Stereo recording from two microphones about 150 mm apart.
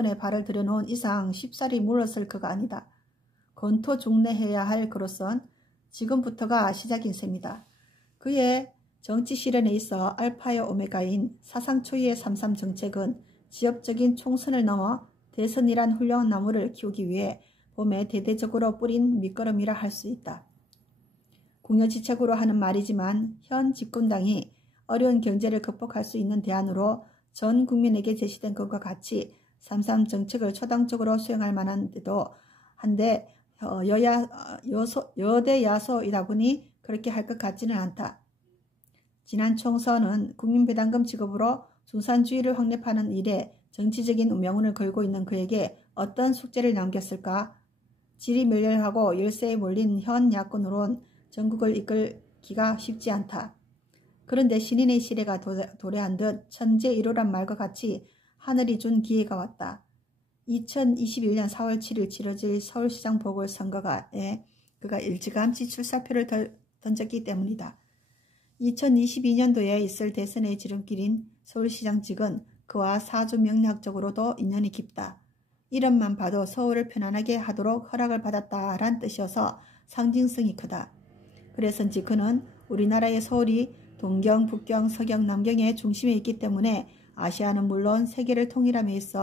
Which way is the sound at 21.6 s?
40° left (ahead or behind).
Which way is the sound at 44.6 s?
40° left (ahead or behind).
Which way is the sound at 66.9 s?
50° left (ahead or behind).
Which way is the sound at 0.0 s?
30° left (ahead or behind).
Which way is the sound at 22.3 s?
40° left (ahead or behind).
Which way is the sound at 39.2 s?
40° left (ahead or behind).